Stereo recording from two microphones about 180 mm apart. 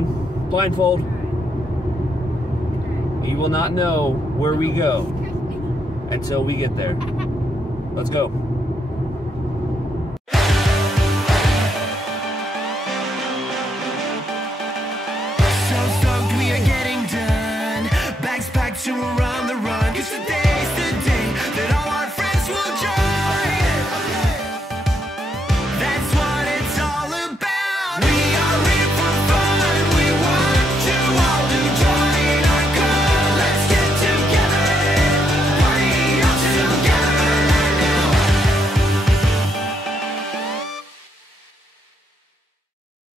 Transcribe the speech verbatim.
Blindfold. He will not know where we go until we get there. Let's go. So stoked we are getting done. Bags packed to around the run. Cause today's the day that all our friends will join. That's what it's all about. We are in for fun. We want you all to join our club. Let's get together. Party all together now.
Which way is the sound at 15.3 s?
Centre (ahead or behind).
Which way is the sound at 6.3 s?
20° left (ahead or behind).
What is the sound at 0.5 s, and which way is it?
Speech, 20° left (ahead or behind).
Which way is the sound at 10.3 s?
Centre (ahead or behind).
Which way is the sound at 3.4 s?
20° left (ahead or behind).